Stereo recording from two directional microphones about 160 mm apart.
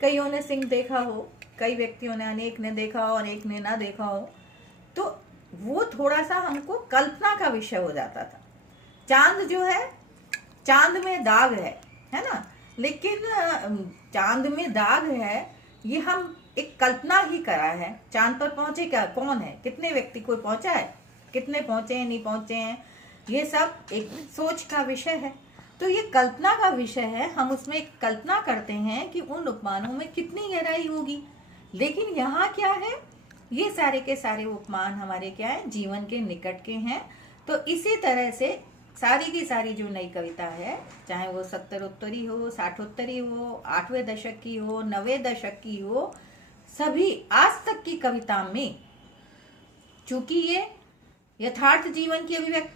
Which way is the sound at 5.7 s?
20° left (ahead or behind).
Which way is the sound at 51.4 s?
25° left (ahead or behind).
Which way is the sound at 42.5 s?
25° left (ahead or behind).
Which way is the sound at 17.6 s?
20° left (ahead or behind).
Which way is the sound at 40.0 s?
20° left (ahead or behind).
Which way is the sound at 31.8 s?
25° left (ahead or behind).